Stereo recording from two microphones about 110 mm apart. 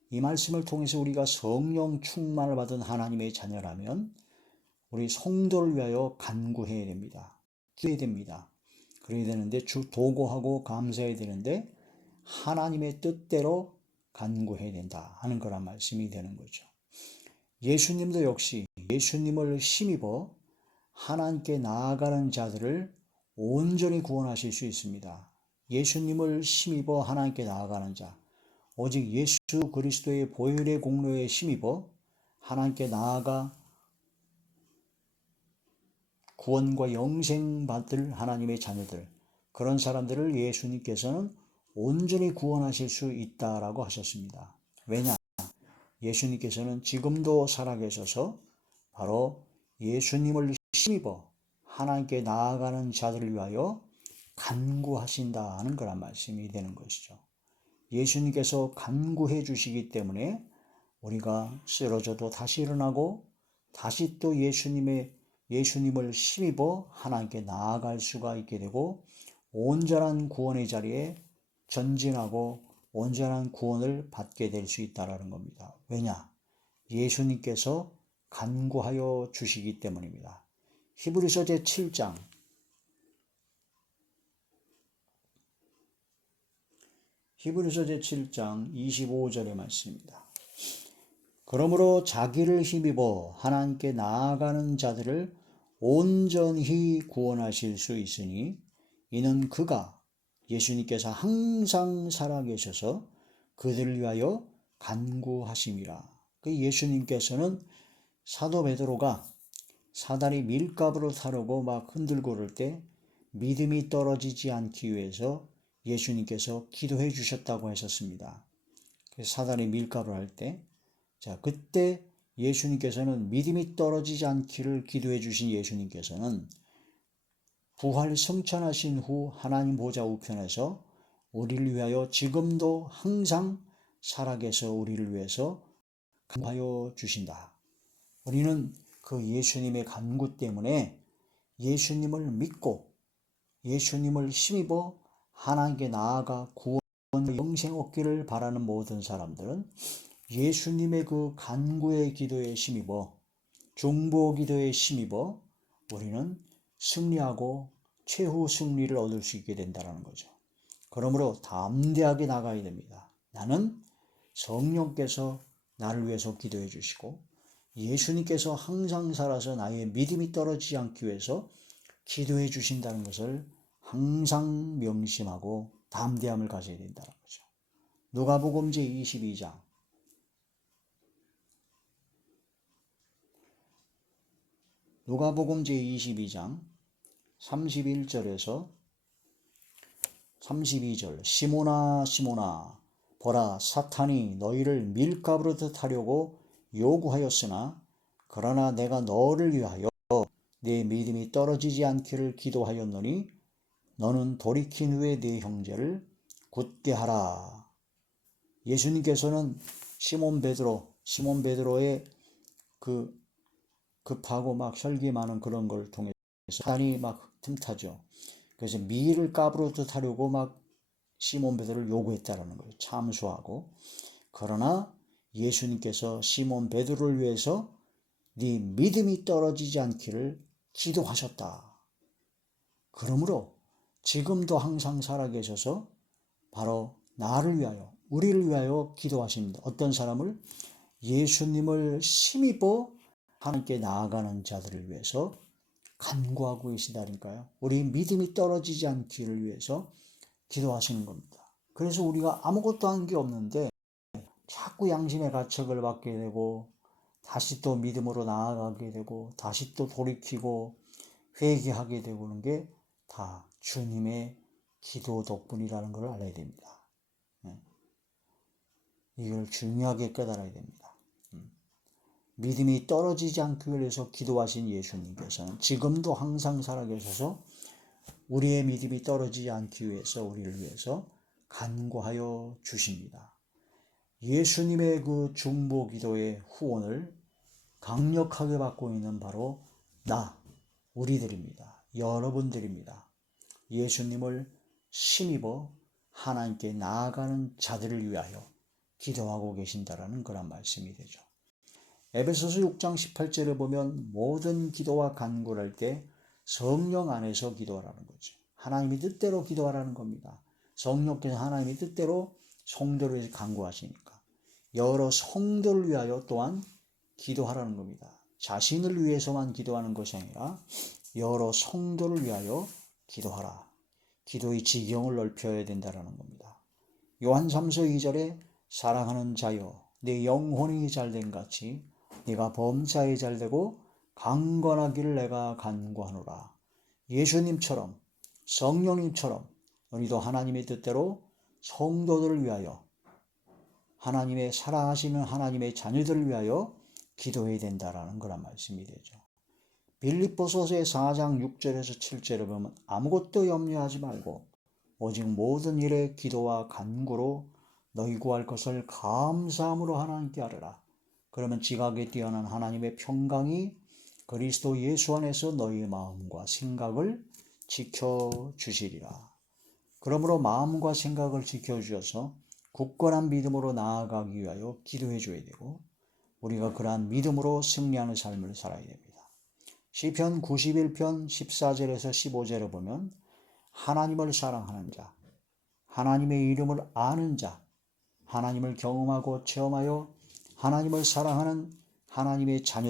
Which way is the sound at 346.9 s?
30° right (ahead or behind).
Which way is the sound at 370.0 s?
30° right (ahead or behind).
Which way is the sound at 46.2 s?
30° right (ahead or behind).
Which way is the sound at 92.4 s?
35° right (ahead or behind).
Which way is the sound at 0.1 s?
30° right (ahead or behind).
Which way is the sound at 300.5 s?
30° right (ahead or behind).